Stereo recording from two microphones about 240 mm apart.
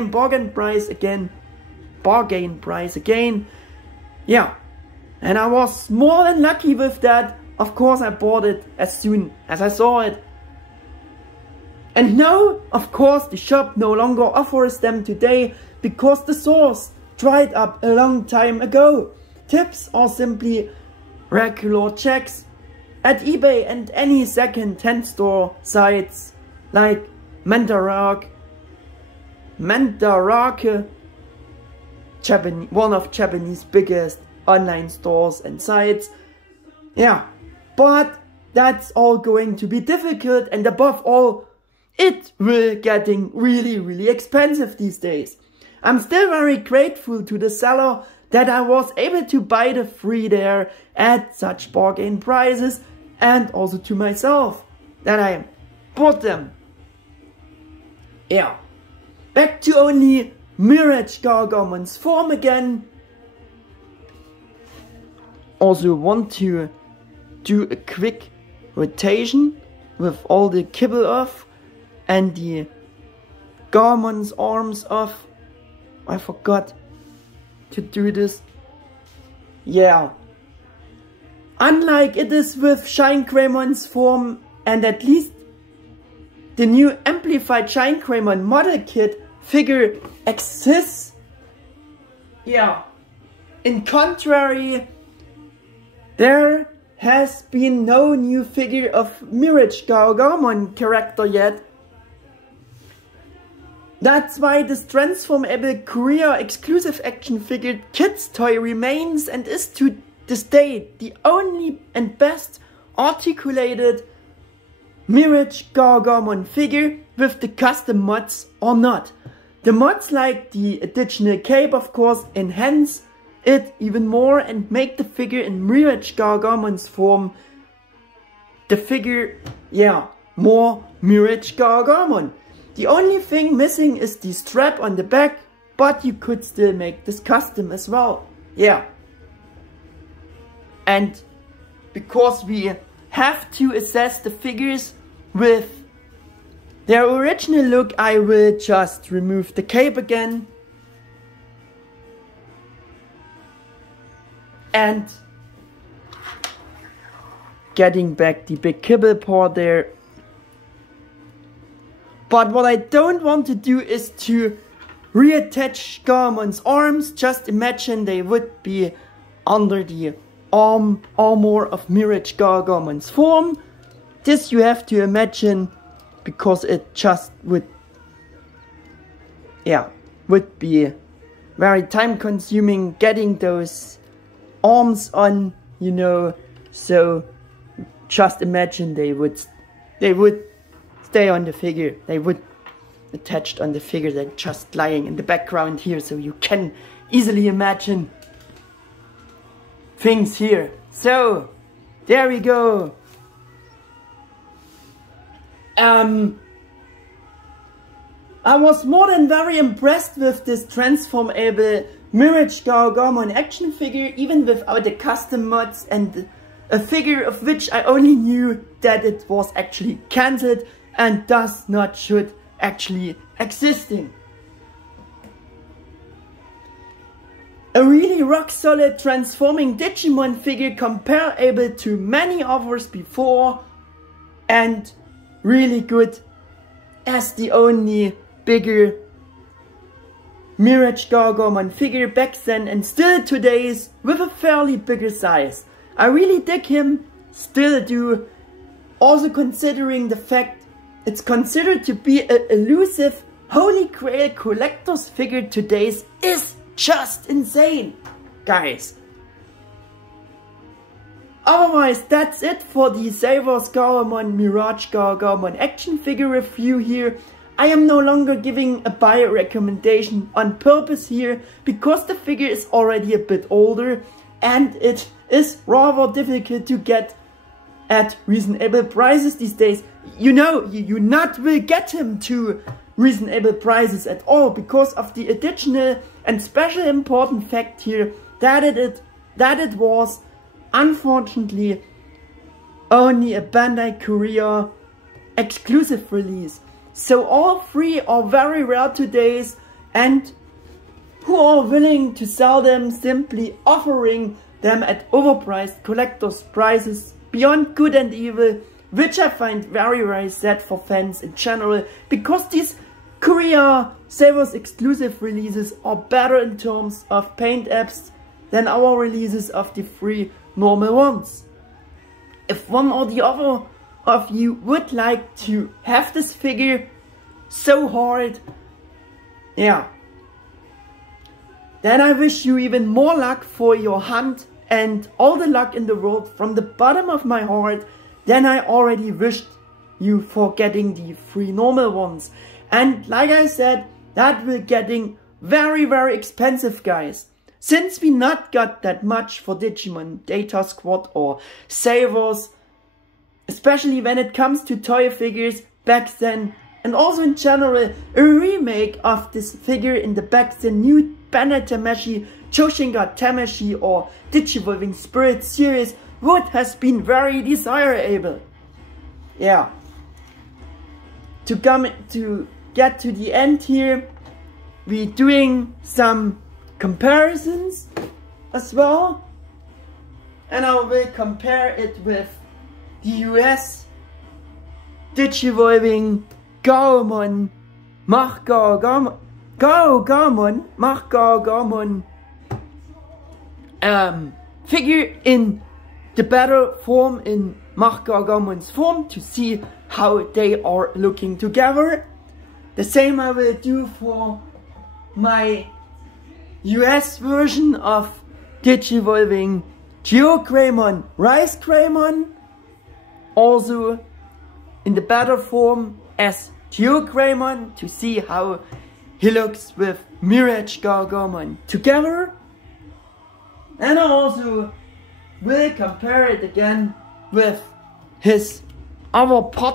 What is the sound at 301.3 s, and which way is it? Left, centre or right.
Speech, centre.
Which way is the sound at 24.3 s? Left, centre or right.
Centre.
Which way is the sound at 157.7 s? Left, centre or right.
Centre.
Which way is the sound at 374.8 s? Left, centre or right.
Centre.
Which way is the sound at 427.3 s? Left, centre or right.
Left.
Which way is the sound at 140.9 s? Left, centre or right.
Centre.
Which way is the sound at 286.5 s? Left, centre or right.
Centre.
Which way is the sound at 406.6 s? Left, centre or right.
Centre.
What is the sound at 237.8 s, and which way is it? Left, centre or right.
Speech, centre.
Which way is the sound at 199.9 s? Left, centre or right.
Centre.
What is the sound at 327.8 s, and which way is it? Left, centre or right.
Speech, centre.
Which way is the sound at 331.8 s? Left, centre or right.
Centre.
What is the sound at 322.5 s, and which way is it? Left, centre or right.
Speech, centre.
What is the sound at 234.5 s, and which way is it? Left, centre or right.
Speech, centre.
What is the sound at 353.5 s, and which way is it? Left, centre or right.
Speech, centre.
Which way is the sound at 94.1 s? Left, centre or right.
Centre.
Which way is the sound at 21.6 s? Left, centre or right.
Centre.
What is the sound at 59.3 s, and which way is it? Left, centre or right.
Speech, centre.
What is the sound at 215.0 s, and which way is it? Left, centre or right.
A woman's voice, centre.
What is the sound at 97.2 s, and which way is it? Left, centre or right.
A woman's voice, right.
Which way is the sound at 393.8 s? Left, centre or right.
Centre.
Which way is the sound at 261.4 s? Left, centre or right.
Centre.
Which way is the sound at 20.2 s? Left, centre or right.
Centre.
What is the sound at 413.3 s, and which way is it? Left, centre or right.
Speech, centre.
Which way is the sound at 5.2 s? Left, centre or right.
Centre.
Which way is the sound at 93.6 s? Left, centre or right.
Left.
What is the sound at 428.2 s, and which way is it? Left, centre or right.
Speech, centre.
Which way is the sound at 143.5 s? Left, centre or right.
Centre.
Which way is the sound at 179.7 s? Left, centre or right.
Centre.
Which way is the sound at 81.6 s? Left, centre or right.
Centre.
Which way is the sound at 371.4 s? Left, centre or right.
Centre.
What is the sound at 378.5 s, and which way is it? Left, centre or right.
A woman's voice, centre.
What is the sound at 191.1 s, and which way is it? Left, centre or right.
Speech, centre.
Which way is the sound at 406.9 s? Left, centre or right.
Centre.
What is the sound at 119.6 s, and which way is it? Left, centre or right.
A woman's voice, centre.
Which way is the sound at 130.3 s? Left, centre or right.
Centre.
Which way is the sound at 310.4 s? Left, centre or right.
Centre.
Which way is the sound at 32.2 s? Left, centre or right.
Centre.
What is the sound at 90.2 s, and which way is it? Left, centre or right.
Speech, centre.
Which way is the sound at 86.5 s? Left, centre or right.
Centre.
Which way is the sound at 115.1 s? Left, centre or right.
Centre.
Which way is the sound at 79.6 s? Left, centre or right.
Centre.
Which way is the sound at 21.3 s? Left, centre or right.
Centre.